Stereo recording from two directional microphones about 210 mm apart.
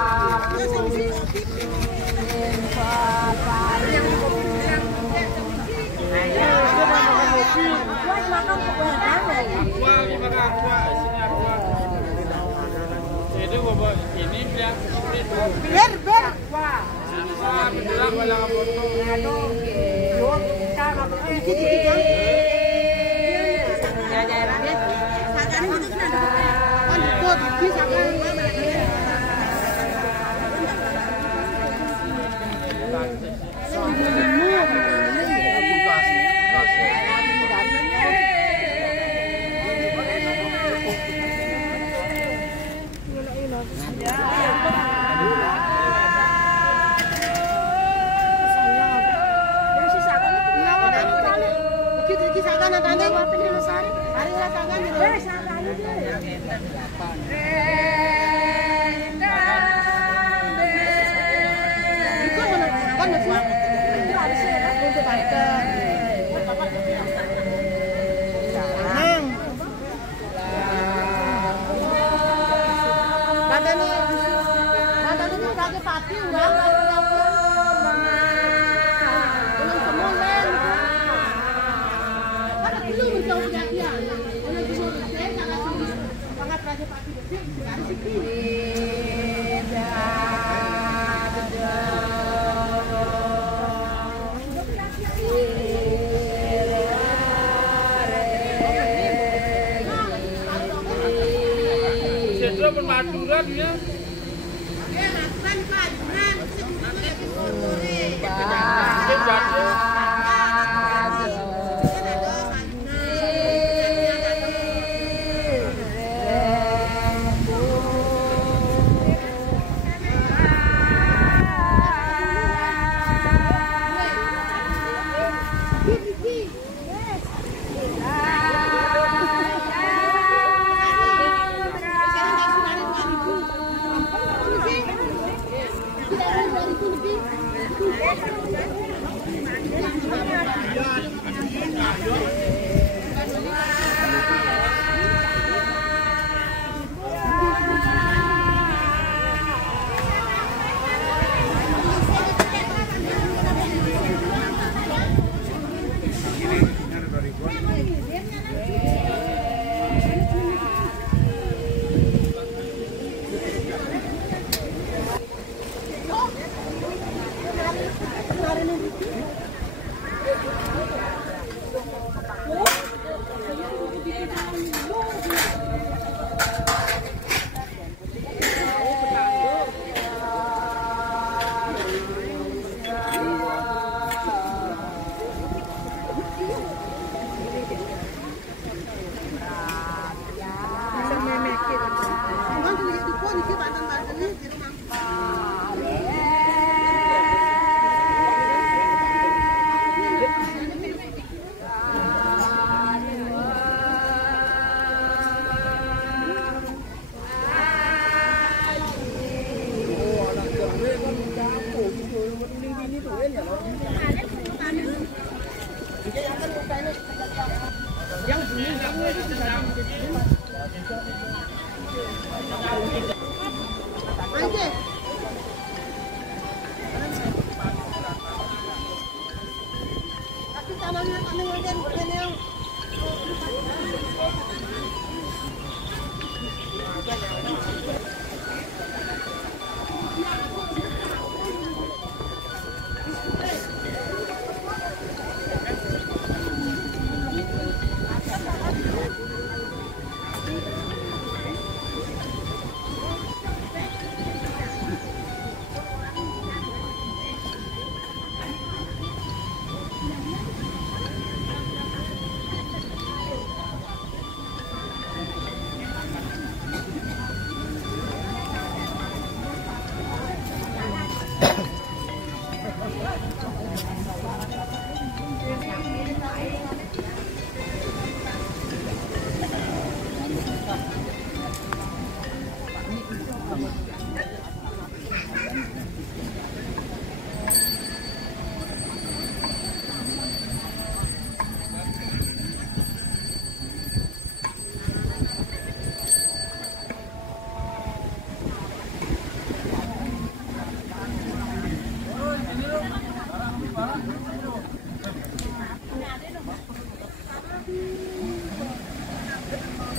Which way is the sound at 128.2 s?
5° left (ahead or behind).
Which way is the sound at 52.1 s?
40° right (ahead or behind).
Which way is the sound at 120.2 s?
50° left (ahead or behind).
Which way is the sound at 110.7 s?
Centre (ahead or behind).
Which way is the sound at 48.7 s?
40° right (ahead or behind).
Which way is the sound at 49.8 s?
45° right (ahead or behind).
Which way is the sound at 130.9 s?
5° left (ahead or behind).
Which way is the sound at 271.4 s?
20° left (ahead or behind).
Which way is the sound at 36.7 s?
45° right (ahead or behind).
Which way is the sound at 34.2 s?
40° right (ahead or behind).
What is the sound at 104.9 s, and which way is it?
Vehicle, 50° left (ahead or behind).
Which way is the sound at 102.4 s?
45° right (ahead or behind).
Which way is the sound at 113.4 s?
5° left (ahead or behind).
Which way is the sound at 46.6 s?
40° right (ahead or behind).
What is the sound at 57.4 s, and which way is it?
Singing, 50° right (ahead or behind).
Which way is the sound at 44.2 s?
30° right (ahead or behind).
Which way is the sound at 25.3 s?
35° right (ahead or behind).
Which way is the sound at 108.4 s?
5° right (ahead or behind).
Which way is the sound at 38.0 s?
45° right (ahead or behind).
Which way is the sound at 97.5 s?
35° right (ahead or behind).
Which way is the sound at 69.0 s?
10° left (ahead or behind).